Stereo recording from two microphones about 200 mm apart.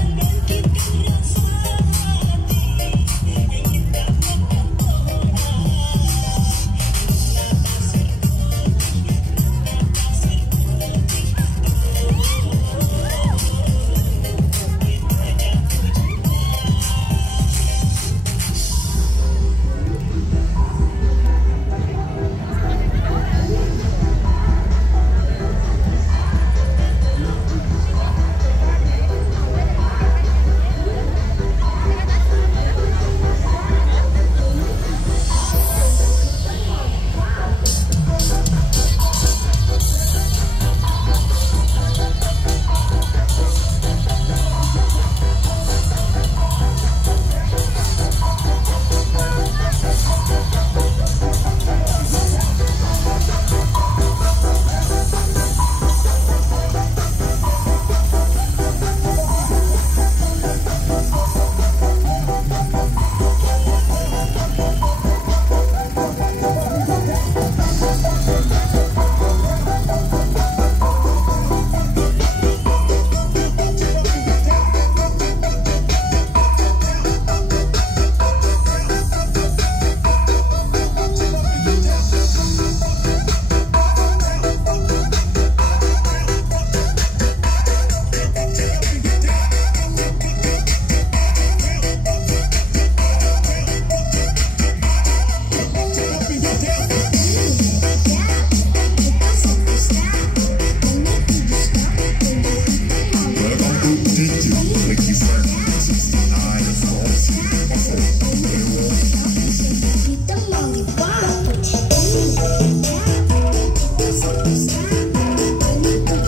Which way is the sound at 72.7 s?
45° left (ahead or behind).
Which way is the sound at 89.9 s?
45° left (ahead or behind).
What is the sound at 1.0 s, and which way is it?
Music, 40° left (ahead or behind).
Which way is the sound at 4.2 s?
40° left (ahead or behind).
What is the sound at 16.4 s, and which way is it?
Music, 40° left (ahead or behind).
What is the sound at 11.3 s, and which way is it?
Music, 40° left (ahead or behind).